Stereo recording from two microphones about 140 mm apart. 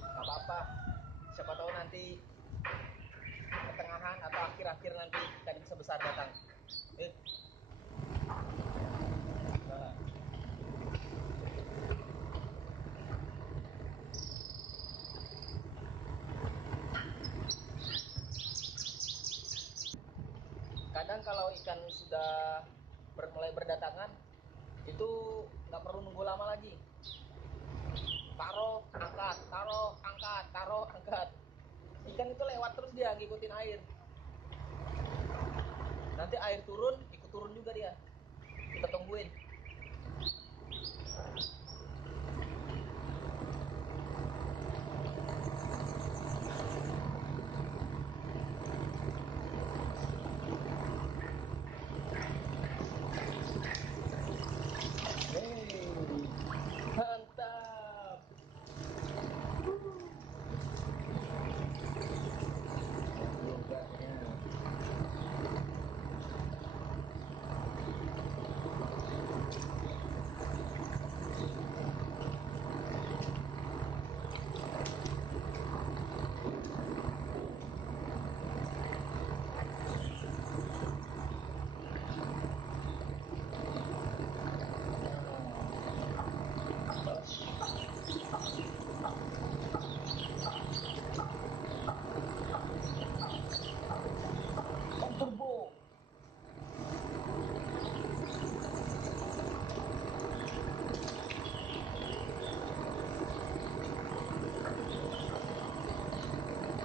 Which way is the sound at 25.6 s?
20° left (ahead or behind).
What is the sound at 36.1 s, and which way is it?
Speech, 15° left (ahead or behind).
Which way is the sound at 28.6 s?
15° left (ahead or behind).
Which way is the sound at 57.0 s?
25° left (ahead or behind).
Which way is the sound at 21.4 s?
15° left (ahead or behind).